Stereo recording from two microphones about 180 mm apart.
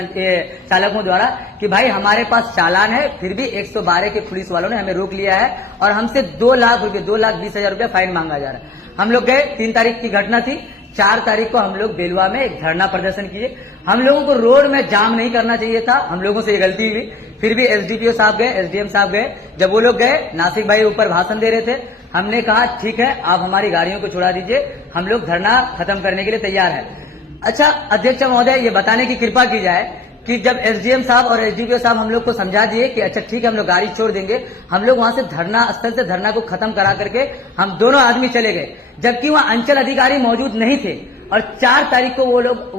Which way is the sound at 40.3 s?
55° left (ahead or behind).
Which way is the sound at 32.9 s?
15° right (ahead or behind).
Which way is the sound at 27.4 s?
15° right (ahead or behind).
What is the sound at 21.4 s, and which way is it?
A man's voice, 15° right (ahead or behind).